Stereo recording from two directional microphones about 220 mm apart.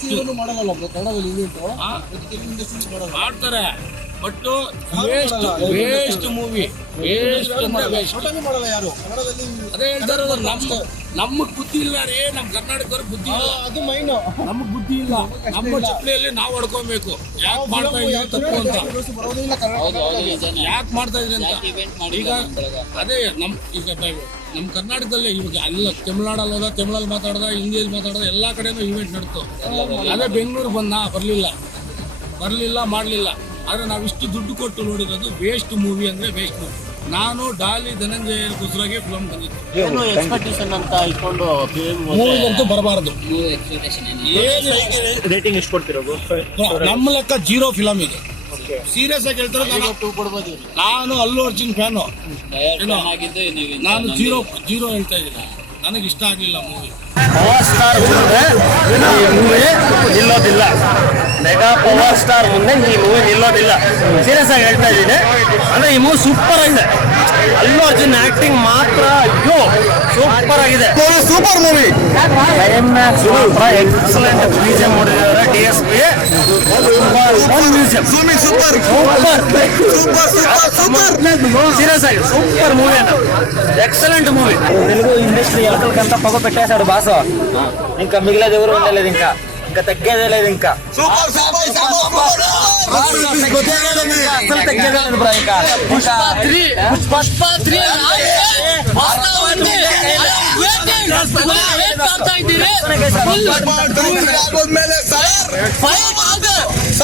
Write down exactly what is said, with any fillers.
ಮಾಡ್ತಾರೆ but waste waste movie waste ಅಂದ್ರೆ waste ಮಾಡಲ್ಲ ಯಾರು ಕನ್ನಡದಲ್ಲಿ. ಅದೇ ಹೇಳ್ತಾರೆ ನಮ್ಮ ನಮಗ್ ಬುದ್ಧಿ ಇಲ್ಲ ರೀ, ನಮ್ಮ ಕರ್ನಾಟಕದವ್ರಿಗೆ ಬುದ್ಧಿ ಇಲ್ಲ, ಅದು ಮೈನು ನಮಗ್ ಬುದ್ಧಿ ಇಲ್ಲ. ನಮ್ಮ ಚಪ್ಪಲಿಯಲ್ಲಿ ನಾವು ಹೊಡ್ಕೊಬೇಕು ಯಾಕೆ ಮಾಡ್ತಾ ಇದ್ದೀವಿ ತಪ್ಪು ಅಂತ, ಯಾಕೆ ಮಾಡ್ತಾ ಇದ್ರಿ ಅಂತ. ಈಗ ಅದೇ ನಮ್ ಈಗ ನಮ್ಮ ಕರ್ನಾಟಕದಲ್ಲಿ ಇವಾಗ ಎಲ್ಲ ತಮಿಳ್ನಾಡಲ್ಲಿ ಹೋದ, ತಮಿಳಲ್ಲಿ ಮಾತಾಡ್ದ, ಹಿಂದಿಯಲ್ಲಿ ಮಾತಾಡ್ದ, ಎಲ್ಲಾ ಕಡೆನೂ ಇವೆಂಟ್ ನಡ್ತು. ಅದೇ ಬೆಂಗಳೂರು ಬಂದ ಬರ್ಲಿಲ್ಲ ಬರ್ಲಿಲ್ಲ ಮಾಡಲಿಲ್ಲ. ಆದರೆ ನಾವು ಇಷ್ಟು ದುಡ್ಡು ಕೊಟ್ಟು ನೋಡಿರೋದು ವೇಸ್ಟ್ ಮೂವಿ ಅಂದರೆ ವೇಸ್ಟ್ ಮೂವಿ. ನಾನು ಡಾಲಿ ಧನಂಜಯಗೋಸ್ಕರಗೆ ಫಿಲ್ಮ್ ಬಂದಿದ್ದು. ಏನು ಎಕ್ಸ್ಪೆಕ್ಟೇಷನ್ ಅಂತ ಇಟ್ಕೊಂಡು ಮೂವಿಗಂತೂ ಬರಬಾರದು. ರೇಟಿಂಗ್ ಎಷ್ಟು ಕೊಡ್ತಿರೋದು? ನಮ್ಮ ಲೆಕ್ಕ ಜೀರೋ ಫಿಲಮ್ ಇದೆ. ಸೀರಿಯಸ್ ಆಗಿ ಹೇಳ್ತಾರೆ, ನಾನು ಅಲ್ಲು ಅರ್ಜುನ್ ಫ್ಯಾನು, ನಾನು ಜೀರೋ ಜೀರೋ ಹೇಳ್ತಾ ಇದ್ದೀನಿ. ನನಗೆ ಇಷ್ಟ ಆಗಲಿಲ್ಲ ಮೂವಿ. ಪವರ್ ಸ್ಟಾರ್ ಮುಂದೆ ಈ ಮೂವಿ ನಿಲ್ಲೋದಿಲ್ಲ. ಮೆಗಾ ಪವರ್ ಸ್ಟಾರ್ ಮುಂದೆ ಈ ಮೂವಿ ನಿಲ್ಲೋದಿಲ್ಲ. ಸೀರಿಯಸ್ ಆಗಿ ಹೇಳ್ತಾ ಇದ್ದೀನಿ. ಅಂದ್ರೆ ಈ ಮೂವಿ ಸೂಪರ್ ಆಗಿದೆ. ಅಲ್ಲು ಅರ್ಜುನ್ ಆಕ್ಟಿಂಗ್ ಮಾತ್ರ ಅಯ್ಯೋ ಸೂಪರ್ ಆಗಿದೆ. Super movie. ಕ್ಲೈಮ್ಯಾಕ್ಸ್ ಮಾತ್ರ ಎಕ್ಸಲೆಂಟ್. ಮ್ಯೂಸಿಯಂ ನೋಡಿದ್ದಾರೆ D S P super serious ఆಗಿ super movie అన్న, ఎక్సలెంట్ మూవీ. తెలుగు ఇండస్ట్రీ ఎలకలకంతా పొగ పెట్టేశాడు బాసు. ఇంకా మిగిలేదు ఎవరు ఉండలేదు, ఇంకా ఇంకా తగ్గేదే లేదు. ఇంకా అసలు తగ్గేదే లేదు బ్రో. ఇంకా పుష్ప త్రీ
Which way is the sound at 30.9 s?
5° left (ahead or behind).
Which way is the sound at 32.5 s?
5° left (ahead or behind).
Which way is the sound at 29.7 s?
35° left (ahead or behind).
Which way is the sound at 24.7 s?
10° left (ahead or behind).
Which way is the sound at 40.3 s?
10° right (ahead or behind).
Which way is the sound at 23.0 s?
5° left (ahead or behind).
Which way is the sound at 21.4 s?
35° left (ahead or behind).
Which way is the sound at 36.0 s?
5° left (ahead or behind).